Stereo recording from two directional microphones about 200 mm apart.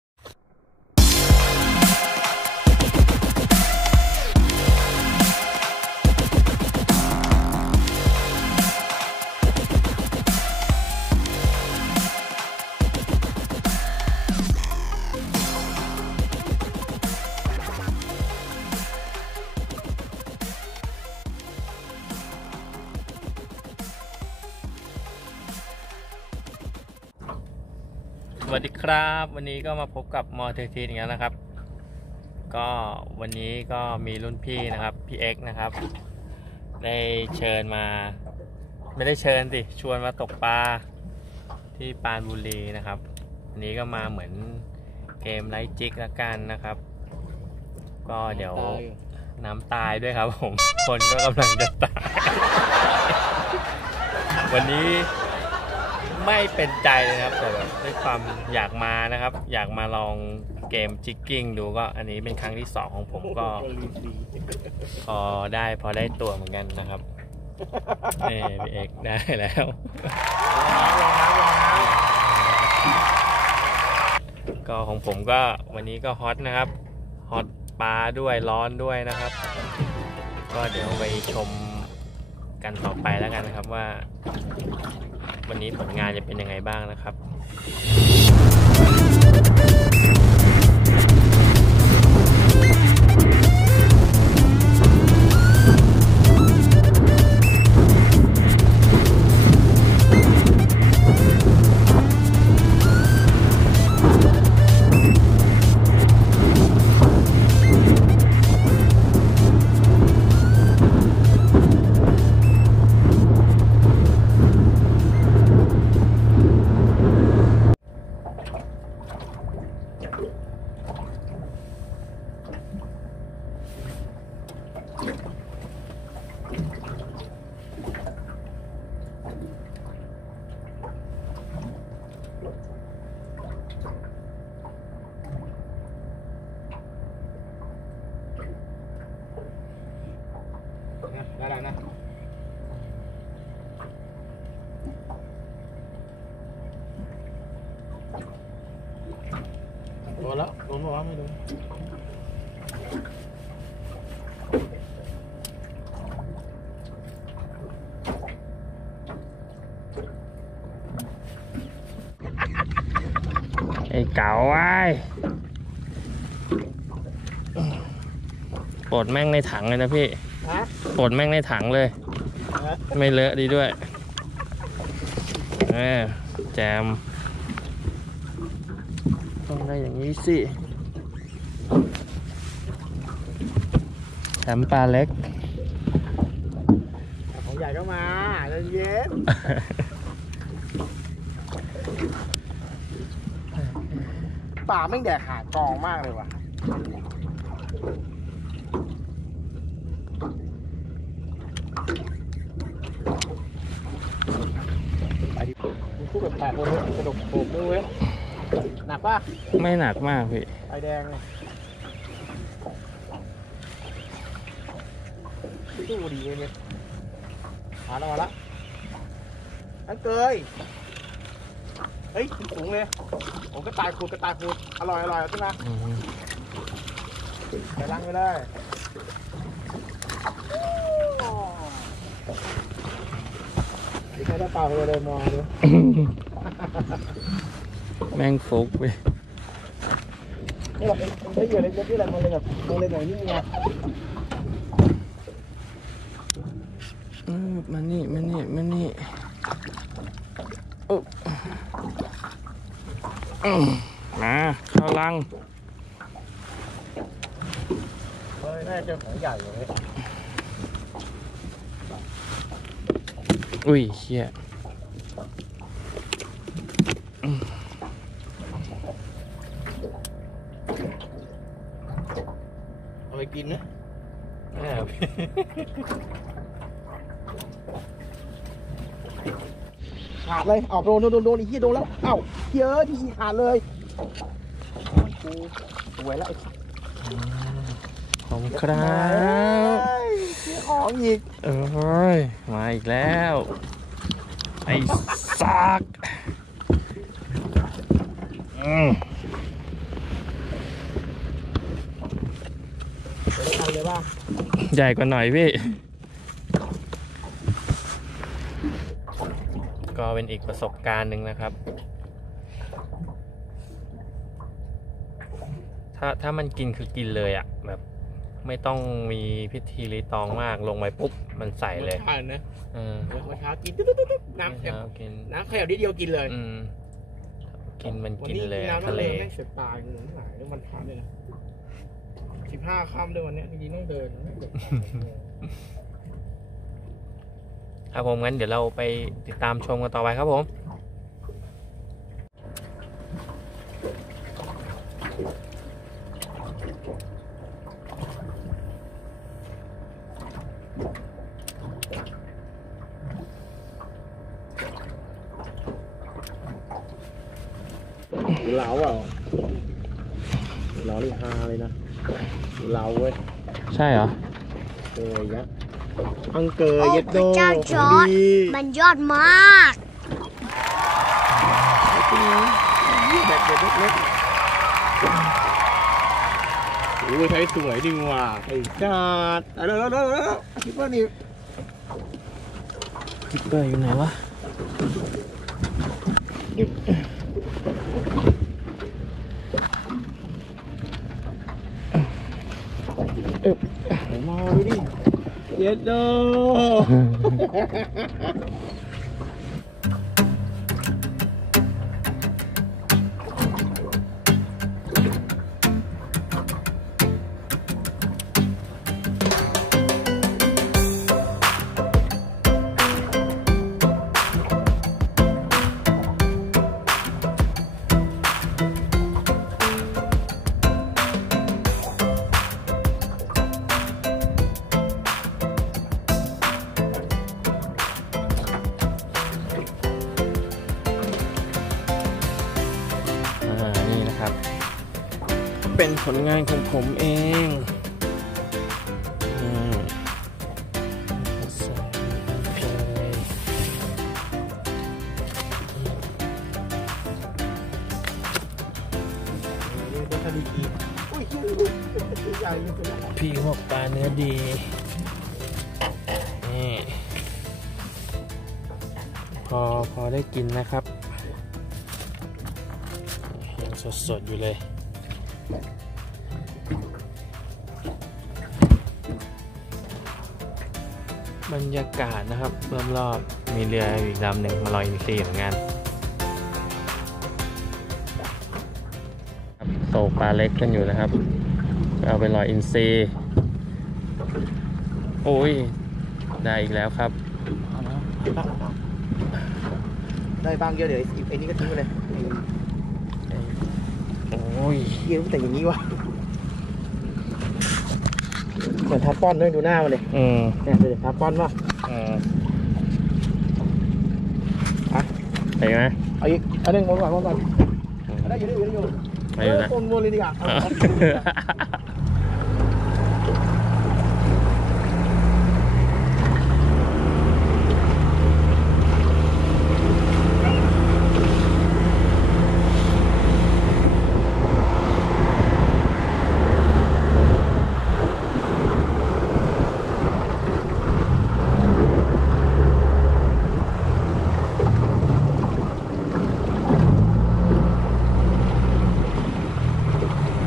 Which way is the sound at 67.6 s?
10° right (ahead or behind).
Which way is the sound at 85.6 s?
5° left (ahead or behind).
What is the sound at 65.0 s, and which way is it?
Speech, centre (ahead or behind).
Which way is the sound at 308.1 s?
Centre (ahead or behind).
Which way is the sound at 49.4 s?
5° left (ahead or behind).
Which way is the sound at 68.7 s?
45° left (ahead or behind).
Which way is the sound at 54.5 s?
5° left (ahead or behind).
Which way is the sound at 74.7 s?
5° left (ahead or behind).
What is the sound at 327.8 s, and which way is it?
Speech, 5° left (ahead or behind).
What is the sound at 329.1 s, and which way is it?
Speech, 45° right (ahead or behind).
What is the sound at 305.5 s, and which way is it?
Speech, centre (ahead or behind).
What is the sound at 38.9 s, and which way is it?
Speech, 15° left (ahead or behind).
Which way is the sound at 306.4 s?
Centre (ahead or behind).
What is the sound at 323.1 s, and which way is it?
Speech, 45° right (ahead or behind).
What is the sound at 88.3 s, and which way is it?
Music, centre (ahead or behind).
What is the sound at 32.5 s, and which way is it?
Speech, 5° left (ahead or behind).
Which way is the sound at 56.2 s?
10° left (ahead or behind).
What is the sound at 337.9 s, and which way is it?
Speech, centre (ahead or behind).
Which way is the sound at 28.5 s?
5° left (ahead or behind).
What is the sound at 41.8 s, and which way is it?
Speech, 5° left (ahead or behind).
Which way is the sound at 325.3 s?
45° right (ahead or behind).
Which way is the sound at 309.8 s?
Centre (ahead or behind).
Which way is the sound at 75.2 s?
5° left (ahead or behind).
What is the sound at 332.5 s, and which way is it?
Speech, 45° right (ahead or behind).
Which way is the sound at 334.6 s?
5° left (ahead or behind).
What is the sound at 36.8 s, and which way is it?
Speech, 30° left (ahead or behind).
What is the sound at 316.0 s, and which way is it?
Speech, 5° left (ahead or behind).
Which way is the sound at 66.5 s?
25° left (ahead or behind).